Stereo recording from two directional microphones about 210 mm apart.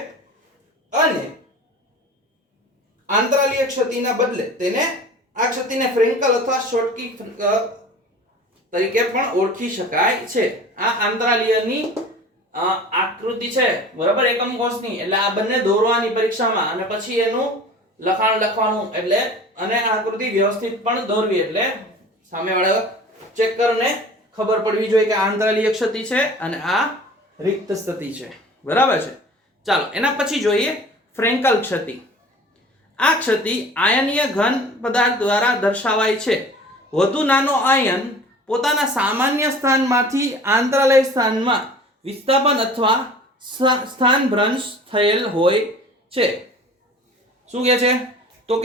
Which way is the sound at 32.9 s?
5° left (ahead or behind).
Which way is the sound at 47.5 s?
30° right (ahead or behind).